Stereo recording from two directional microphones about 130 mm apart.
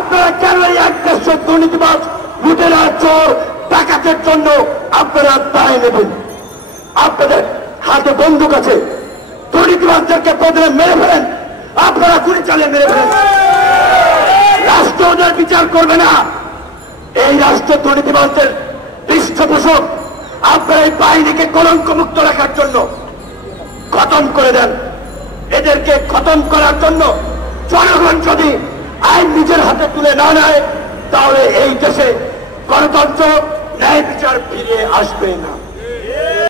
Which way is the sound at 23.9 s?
30° right (ahead or behind).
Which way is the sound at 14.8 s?
30° right (ahead or behind).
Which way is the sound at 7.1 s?
30° right (ahead or behind).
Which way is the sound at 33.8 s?
35° right (ahead or behind).